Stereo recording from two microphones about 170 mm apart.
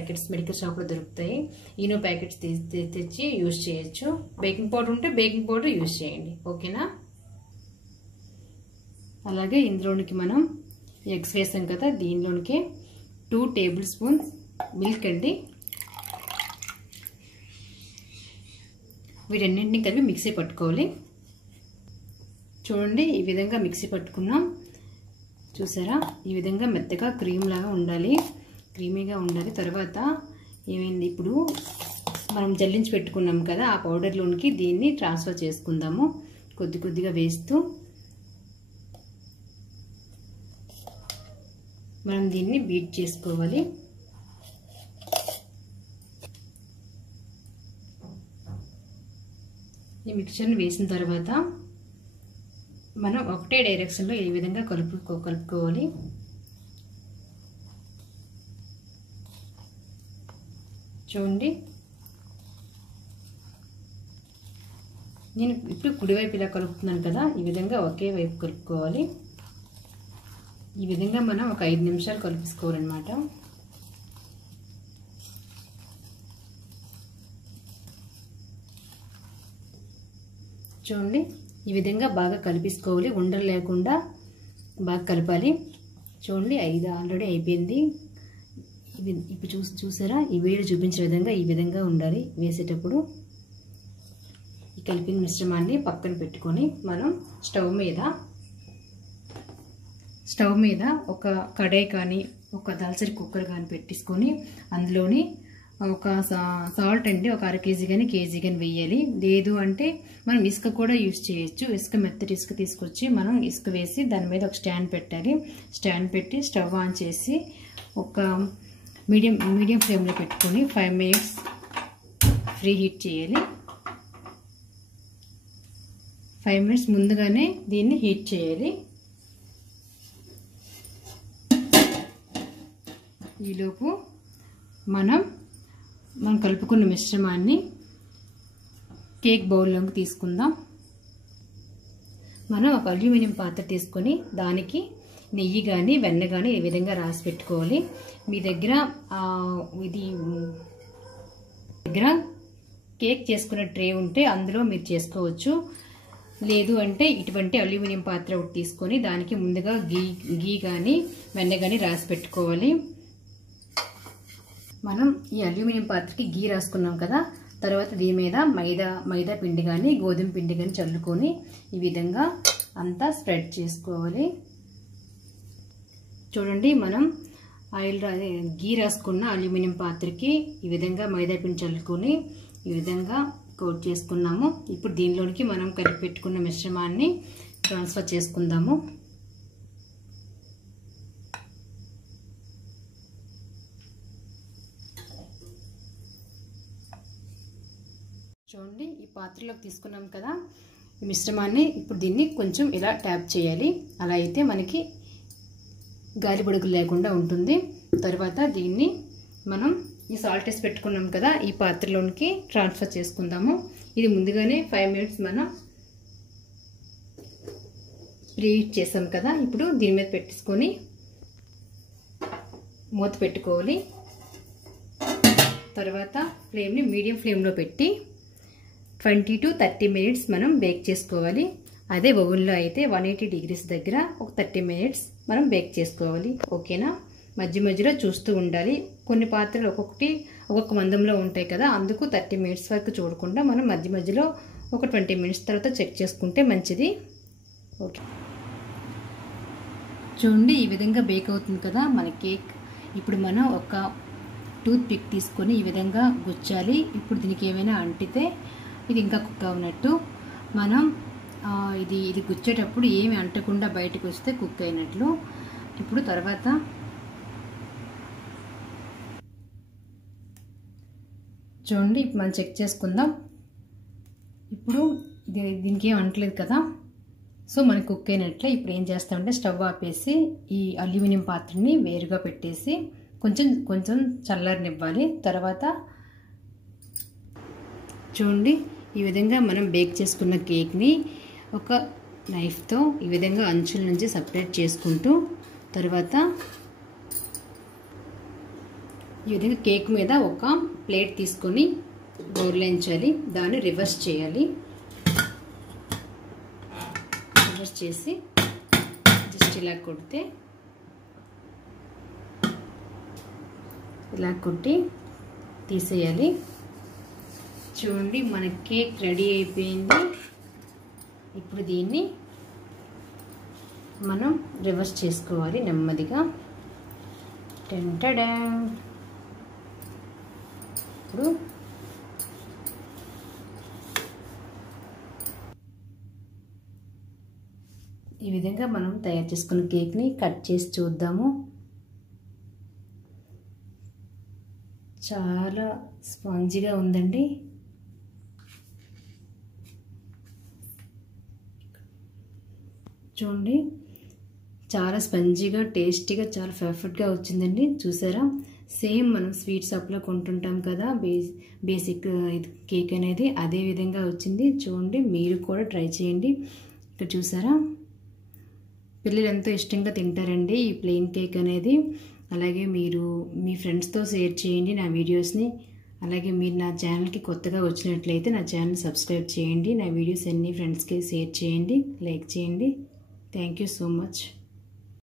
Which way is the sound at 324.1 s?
25° left (ahead or behind).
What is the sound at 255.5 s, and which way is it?
A woman's voice, 35° left (ahead or behind).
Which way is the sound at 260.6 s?
30° left (ahead or behind).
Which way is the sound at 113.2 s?
40° left (ahead or behind).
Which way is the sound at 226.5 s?
50° left (ahead or behind).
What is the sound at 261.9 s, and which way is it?
A woman's voice, 25° left (ahead or behind).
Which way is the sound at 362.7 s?
35° left (ahead or behind).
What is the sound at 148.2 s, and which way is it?
A woman's voice, 30° left (ahead or behind).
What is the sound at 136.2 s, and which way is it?
A woman's voice, 40° left (ahead or behind).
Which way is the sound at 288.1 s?
50° left (ahead or behind).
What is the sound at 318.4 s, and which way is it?
Speech, 35° left (ahead or behind).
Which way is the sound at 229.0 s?
55° left (ahead or behind).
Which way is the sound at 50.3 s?
35° left (ahead or behind).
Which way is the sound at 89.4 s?
35° left (ahead or behind).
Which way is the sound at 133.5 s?
45° left (ahead or behind).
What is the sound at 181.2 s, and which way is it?
Speech, 35° left (ahead or behind).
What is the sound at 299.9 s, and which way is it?
A woman's voice, 35° left (ahead or behind).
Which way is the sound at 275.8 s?
40° left (ahead or behind).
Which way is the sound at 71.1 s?
30° left (ahead or behind).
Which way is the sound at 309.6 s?
35° left (ahead or behind).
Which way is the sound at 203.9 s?
20° left (ahead or behind).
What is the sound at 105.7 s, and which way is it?
Speech, 55° left (ahead or behind).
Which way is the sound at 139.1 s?
35° left (ahead or behind).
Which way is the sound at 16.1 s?
20° right (ahead or behind).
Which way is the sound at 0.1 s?
30° left (ahead or behind).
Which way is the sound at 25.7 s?
35° left (ahead or behind).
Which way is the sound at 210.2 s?
45° left (ahead or behind).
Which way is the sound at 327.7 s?
20° left (ahead or behind).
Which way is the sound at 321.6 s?
30° left (ahead or behind).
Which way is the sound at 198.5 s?
25° left (ahead or behind).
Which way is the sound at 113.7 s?
40° left (ahead or behind).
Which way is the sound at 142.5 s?
30° left (ahead or behind).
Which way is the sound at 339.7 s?
20° left (ahead or behind).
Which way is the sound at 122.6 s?
50° left (ahead or behind).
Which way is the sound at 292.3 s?
45° left (ahead or behind).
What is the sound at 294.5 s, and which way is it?
A woman's voice, 50° left (ahead or behind).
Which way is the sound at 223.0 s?
45° left (ahead or behind).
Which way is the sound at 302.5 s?
35° left (ahead or behind).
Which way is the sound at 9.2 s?
40° left (ahead or behind).